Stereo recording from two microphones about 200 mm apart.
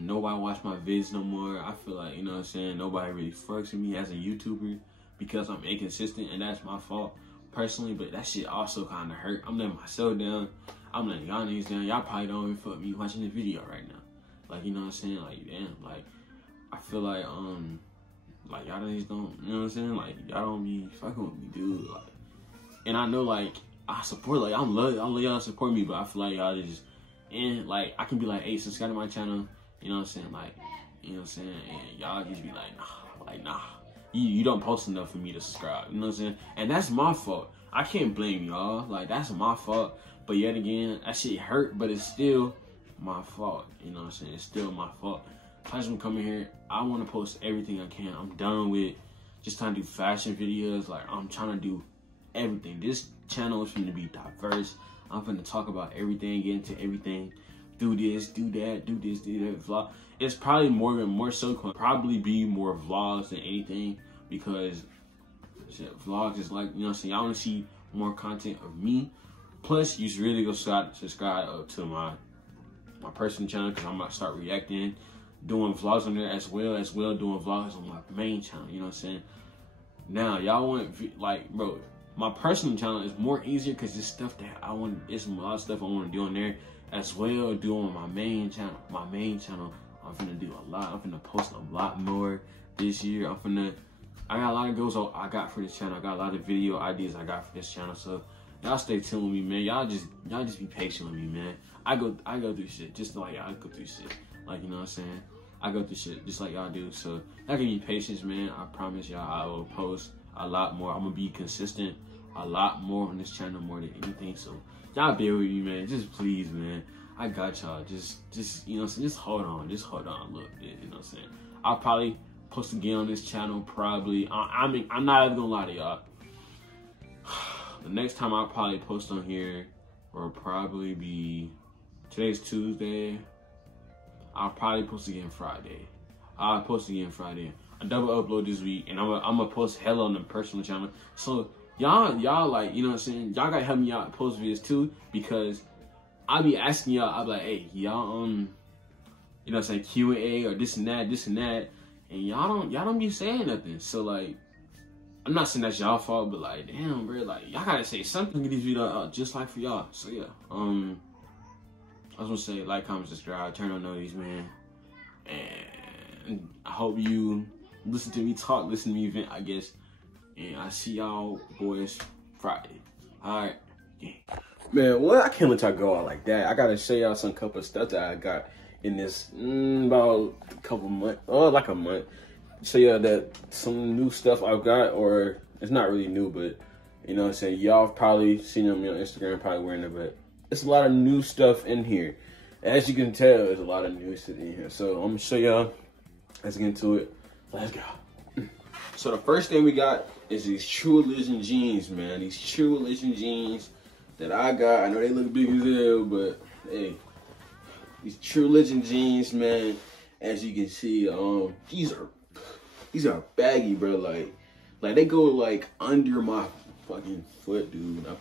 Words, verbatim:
nobody watch my vids no more. I feel like, you know what I'm saying, nobody really fucks with me as a YouTuber because I'm inconsistent, and that's my fault personally, but that shit also kind of hurt. I'm letting myself down. I'm letting y'all niggas down. Y'all probably don't even fuck me watching the video right now. Like, you know what I'm saying? Like, damn, like, I feel like, um, like, y'all niggas don't, you know what I'm saying? Like, y'all don't be fucking with me, dude. Like, and I know, like, I support, like, I'm love, I love y'all to support me, but I feel like y'all just, and, like, I can be like, hey, subscribe to my channel, you know what I'm saying? Like, you know what I'm saying? And y'all just be like, nah, like, nah. You, you don't post enough for me to subscribe, you know what I'm saying? And that's my fault. I can't blame y'all. Like, that's my fault. But yet again, that shit hurt, but it's still my fault. You know what I'm saying? It's still my fault. I just want to come in here. I want to post everything I can. I'm done with just trying to do fashion videos. Like, I'm trying to do everything. This channel is going to be diverse. I'm going to talk about everything, get into everything. Do this, do that, do this, do that, vlog. It's probably more and more so probably be more vlogs than anything, because shit, vlogs is like, you know what I'm saying, y'all want to see more content of me. Plus, you should really go start, subscribe uh, to my my personal channel, because I'm about to start reacting, doing vlogs on there as well, as well doing vlogs on my main channel, you know what I'm saying? Now, y'all want, like, bro, my personal channel is more easier because it's stuff that I want, it's a lot of stuff I want to do on there, as well do on my main channel. My main channel, I'm finna do a lot. I'm finna post a lot more this year. I'm finna, I got a lot of goals I got for this channel. I got a lot of video ideas I got for this channel. So y'all stay tuned with me, man. Y'all just, y'all just be patient with me, man. I go, I go through shit just like y'all go through shit. Like, you know what I'm saying? I go through shit just like y'all do. So y'all give me patience, man. I promise y'all I will post a lot more. I'm gonna be consistent a lot more on this channel more than anything. So y'all bear with me, man. Just please, man. I got y'all. Just, just, you know what I'm saying? Just hold on. Just hold on. Look, you know what I'm saying? I'll probably post again on this channel, probably. I, I mean, I'm not even gonna lie to y'all. The next time I'll probably post on here will probably be, today's Tuesday. I'll probably post again Friday. I'll post again Friday. I double upload this week, and I'm gonna I'm gonna post hella on the personal channel. So y'all, y'all like, you know what I'm saying? Y'all gotta help me out post videos too, because I be asking y'all, I be like, hey, y'all, um, you know what I'm saying, Q and A or this and that, this and that, and y'all don't, y'all don't be saying nothing. So like, I'm not saying that's y'all fault, but like, damn, bro, like, y'all gotta say something to get these videos out just like for y'all. So yeah, um, I was gonna say, like, comment, subscribe, turn on notifications, man, and I hope you listen to me talk, listen to me vent, I guess, and I see y'all boys Friday. All right. Yeah. Man, what? I can't let y'all go out like that. I gotta show y'all some couple of stuff that I got in this mm, about a couple months, oh, like a month. Show y'all that some new stuff I've got, or it's not really new, but you know what I'm saying. Y'all probably seen them on Instagram, probably wearing it, but it's a lot of new stuff in here. As you can tell, there's a lot of new shit in here. So I'm gonna show y'all. Let's get into it. Let's go. So the first thing we got is these True Religion jeans, man. These True Religion jeans that I got. I know they look big as hell, but hey, these True Religion jeans, man. As you can see, um, these are these are baggy, bro. Like, like they go like under my fucking foot, dude.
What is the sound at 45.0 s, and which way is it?
Speech, 5° right (ahead or behind).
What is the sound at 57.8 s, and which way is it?
Speech, 10° right (ahead or behind).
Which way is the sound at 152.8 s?
10° right (ahead or behind).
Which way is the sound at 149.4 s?
5° right (ahead or behind).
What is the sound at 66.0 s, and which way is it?
Speech, 10° right (ahead or behind).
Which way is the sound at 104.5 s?
10° right (ahead or behind).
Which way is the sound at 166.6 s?
10° right (ahead or behind).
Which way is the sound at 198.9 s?
Centre (ahead or behind).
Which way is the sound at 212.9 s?
Centre (ahead or behind).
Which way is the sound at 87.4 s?
10° right (ahead or behind).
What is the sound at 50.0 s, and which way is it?
Speech, 5° right (ahead or behind).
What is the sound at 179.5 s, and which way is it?
Speech, 15° left (ahead or behind).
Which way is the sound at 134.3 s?
5° right (ahead or behind).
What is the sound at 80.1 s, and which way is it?
Speech, 10° right (ahead or behind).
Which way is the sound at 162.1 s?
5° right (ahead or behind).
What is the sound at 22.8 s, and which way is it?
Speech, 5° right (ahead or behind).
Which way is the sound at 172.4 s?
10° right (ahead or behind).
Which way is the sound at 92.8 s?
10° right (ahead or behind).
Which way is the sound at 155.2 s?
10° right (ahead or behind).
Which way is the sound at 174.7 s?
15° left (ahead or behind).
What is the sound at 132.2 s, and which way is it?
Speech, 5° right (ahead or behind).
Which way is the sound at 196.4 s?
15° left (ahead or behind).